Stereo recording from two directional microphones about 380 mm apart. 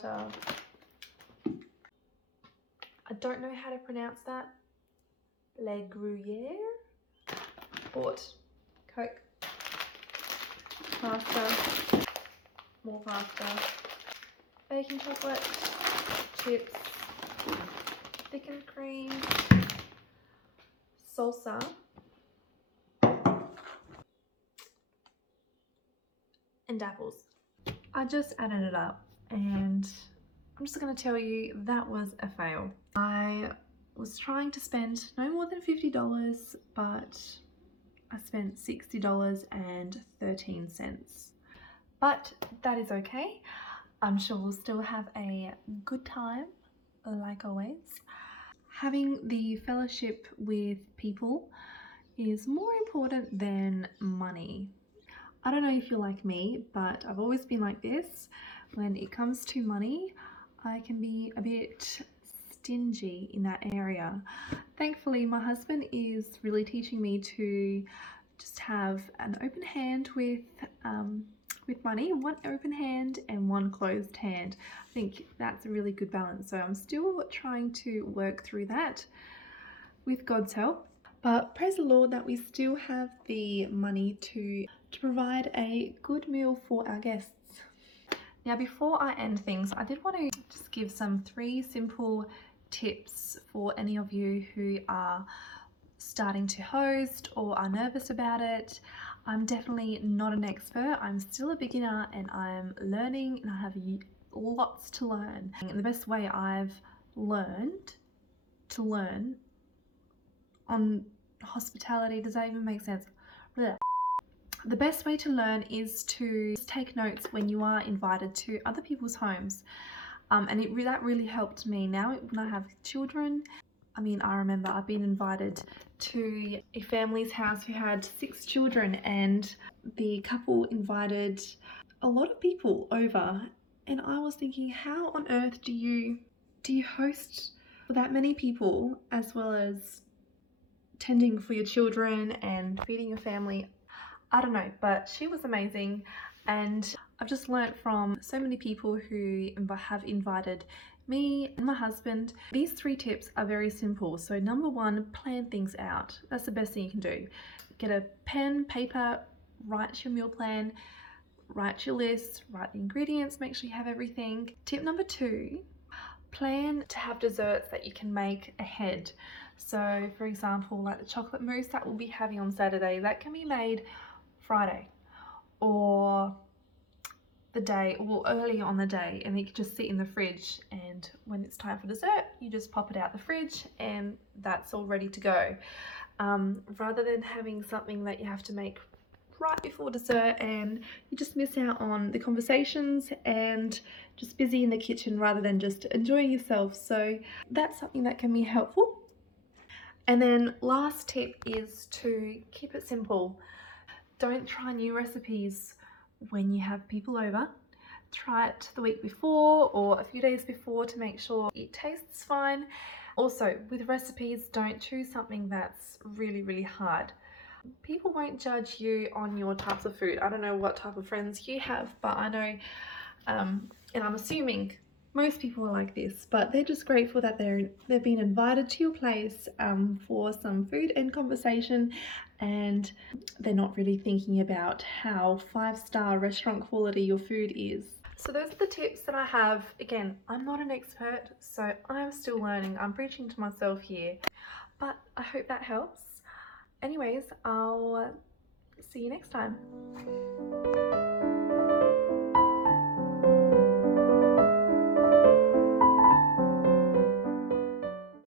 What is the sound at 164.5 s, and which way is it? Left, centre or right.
A woman's voice, centre.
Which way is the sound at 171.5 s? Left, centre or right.
Centre.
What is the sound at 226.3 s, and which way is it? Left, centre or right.
A woman's voice, right.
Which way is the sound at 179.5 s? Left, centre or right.
Centre.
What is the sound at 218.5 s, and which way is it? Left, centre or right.
A woman's voice, centre.